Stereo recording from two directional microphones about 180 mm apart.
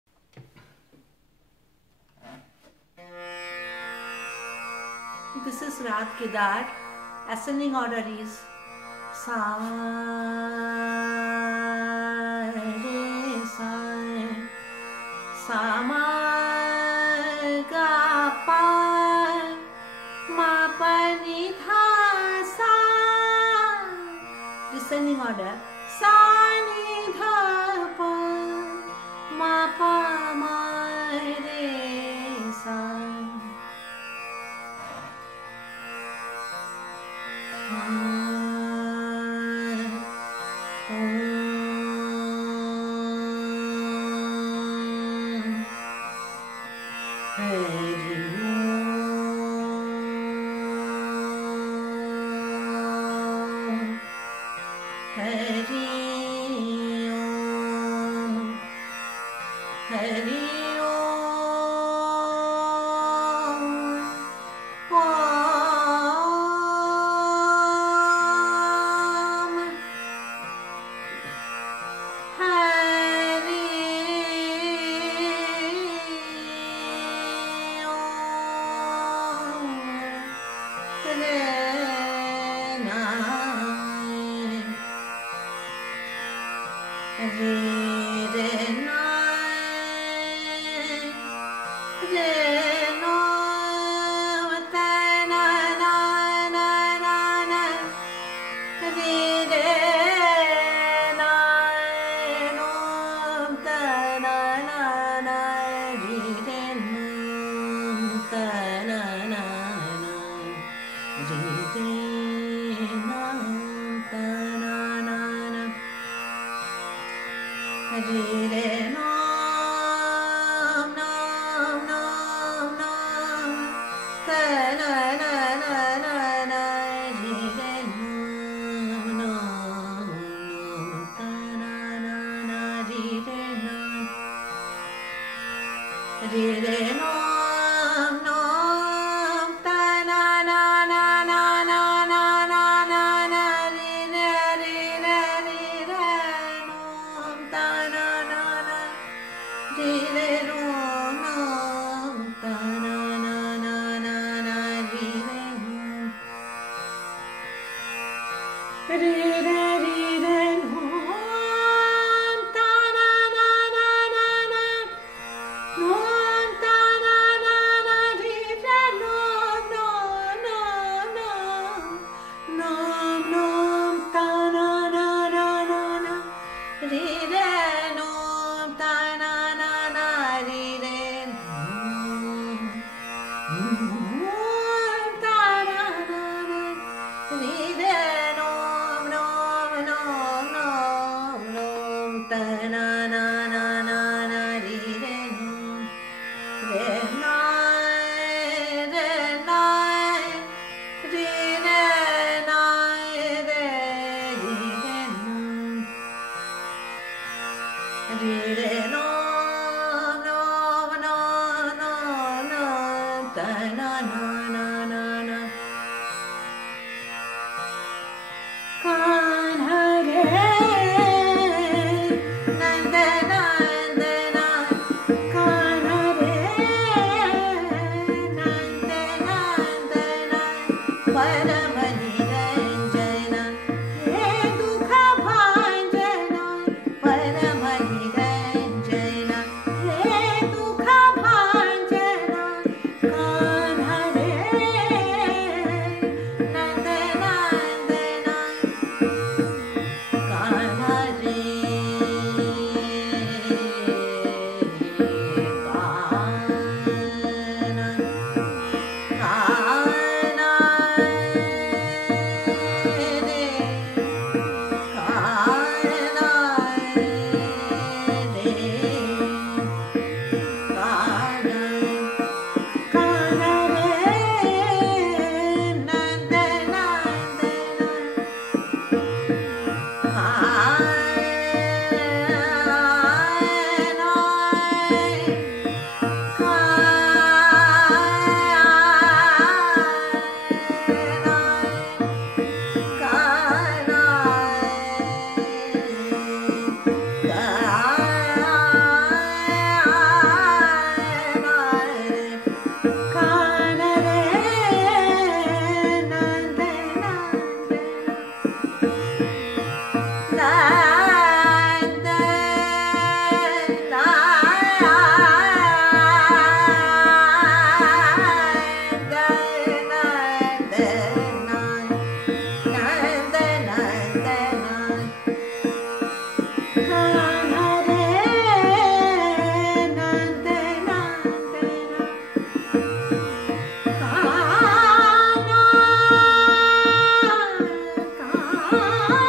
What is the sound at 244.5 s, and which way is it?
Music, centre (ahead or behind).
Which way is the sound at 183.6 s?
10° left (ahead or behind).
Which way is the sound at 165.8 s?
5° left (ahead or behind).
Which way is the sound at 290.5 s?
Centre (ahead or behind).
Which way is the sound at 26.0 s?
Centre (ahead or behind).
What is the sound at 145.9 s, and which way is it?
Music, centre (ahead or behind).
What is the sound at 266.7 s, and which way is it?
Music, 5° left (ahead or behind).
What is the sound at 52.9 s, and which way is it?
Music, 10° left (ahead or behind).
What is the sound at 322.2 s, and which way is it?
Music, 5° left (ahead or behind).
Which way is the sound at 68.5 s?
10° left (ahead or behind).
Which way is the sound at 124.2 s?
Centre (ahead or behind).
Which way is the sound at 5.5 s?
Centre (ahead or behind).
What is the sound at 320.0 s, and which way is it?
Tabla, centre (ahead or behind).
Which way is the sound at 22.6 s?
Centre (ahead or behind).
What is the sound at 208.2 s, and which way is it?
Music, 5° left (ahead or behind).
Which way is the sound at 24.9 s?
Centre (ahead or behind).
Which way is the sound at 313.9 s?
Centre (ahead or behind).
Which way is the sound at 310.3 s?
Centre (ahead or behind).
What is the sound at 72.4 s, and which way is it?
Music, centre (ahead or behind).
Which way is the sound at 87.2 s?
5° left (ahead or behind).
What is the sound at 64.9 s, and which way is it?
Carnatic music, centre (ahead or behind).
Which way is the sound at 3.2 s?
10° left (ahead or behind).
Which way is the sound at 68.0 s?
15° left (ahead or behind).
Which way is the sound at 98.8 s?
Centre (ahead or behind).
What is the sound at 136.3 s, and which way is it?
Music, centre (ahead or behind).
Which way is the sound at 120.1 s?
Centre (ahead or behind).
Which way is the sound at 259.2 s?
Centre (ahead or behind).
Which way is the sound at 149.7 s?
5° left (ahead or behind).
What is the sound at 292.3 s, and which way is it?
Music, 5° left (ahead or behind).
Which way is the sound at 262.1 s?
Centre (ahead or behind).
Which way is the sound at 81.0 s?
5° left (ahead or behind).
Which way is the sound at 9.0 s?
Centre (ahead or behind).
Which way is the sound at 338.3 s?
Centre (ahead or behind).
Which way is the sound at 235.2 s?
Centre (ahead or behind).